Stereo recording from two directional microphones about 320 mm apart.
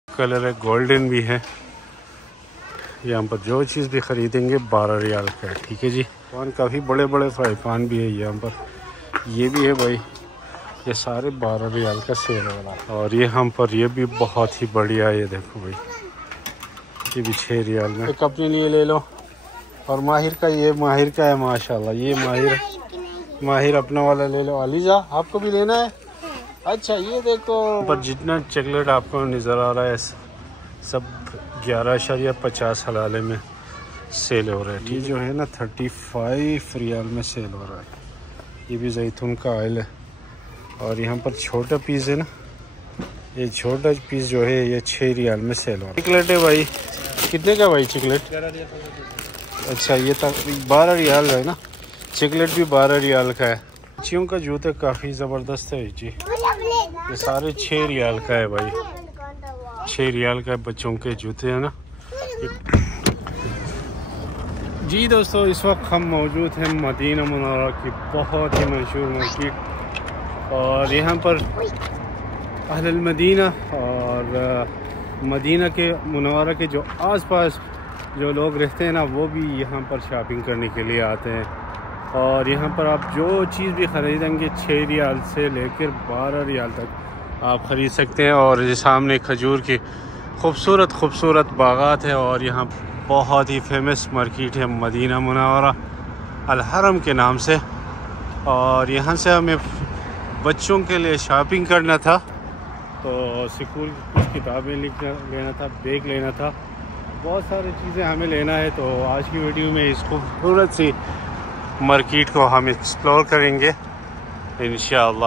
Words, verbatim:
Colour है, golden भी है। यहाँ पर जो चीज़ भी ख़रीदेंगे बारह रियाल का है, ठीक है जी। पान काफ़ी बड़े बड़े फ्राई पान भी है यहाँ पर, ये भी है भाई, ये सारे बारह रियाल का सेल वाला। और ये हम पर ये भी बहुत ही बढ़िया है, ये देखो भाई, ये भी छः रियाल में। एक अपने लिए ले लो। और माहिर का, ये माहिर का है माशाल्लाह, ये माहिर माहिर अपना वाला ले लो। अलीजा आपको भी लेना है? अच्छा ये देखो, पर जितना चॉकलेट आपको नज़र आ रहा है सब ग्यारह अशारिया पचास हलाले में सेल हो रहा है। ये जो है ना थर्टी फाइव रियाल में सेल हो रहा है। ये भी जैतून का ऑयल है। और यहाँ पर छोटा पीस है ना, ये छोटा पीस जो है ये छः रियाल में सेल हो रहा है। चॉकलेट है भाई, कितने का भाई चॉकलेट? अच्छा ये तक बारह रियाल है ना, चॉकलेट भी बारह रियाल का है। बच्चियों का जूते काफ़ी ज़बरदस्त है जी, ये सारे छः रियाल का है भाई, छः रियाल का है बच्चों के जूते हैं ना जी। दोस्तों इस वक्त हम मौजूद हैं मदीना मुनव्वरा की बहुत ही मशहूर मार्केट, और यहाँ पर अहल मदीना और मदीना के मुनव्वरा के जो आसपास जो लोग रहते हैं ना वो भी यहाँ पर शॉपिंग करने के लिए आते हैं। और यहाँ पर आप जो चीज़ भी ख़रीदेंगे छः रियाल से लेकर बारह रियाल तक आप ख़रीद सकते हैं। और ये सामने खजूर की खूबसूरत खूबसूरत बागात है, और यहाँ बहुत ही फेमस मार्केट है मदीना मुनव्वरा अल हरम के नाम से। और यहाँ से हमें बच्चों के लिए शॉपिंग करना था, तो स्कूल की कुछ किताबें लिखना लेना था, बैग लेना था, बहुत सारी चीज़ें हमें लेना है। तो आज की वीडियो में इस खूबसूरत सी मार्केट को हम एक्सप्लोर करेंगे इंशाअल्लाह।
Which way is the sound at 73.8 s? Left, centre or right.
Left.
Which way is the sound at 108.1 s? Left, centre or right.
Left.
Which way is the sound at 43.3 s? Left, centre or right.
Centre.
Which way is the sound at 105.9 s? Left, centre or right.
Left.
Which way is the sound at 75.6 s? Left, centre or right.
Left.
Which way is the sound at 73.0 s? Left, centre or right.
Left.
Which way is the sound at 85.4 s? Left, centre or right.
Centre.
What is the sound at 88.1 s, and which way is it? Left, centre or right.
Speech, centre.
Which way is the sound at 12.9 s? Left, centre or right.
Centre.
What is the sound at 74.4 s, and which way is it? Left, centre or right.
Speech, centre.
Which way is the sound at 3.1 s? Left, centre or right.
Centre.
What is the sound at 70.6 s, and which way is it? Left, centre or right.
Speech, centre.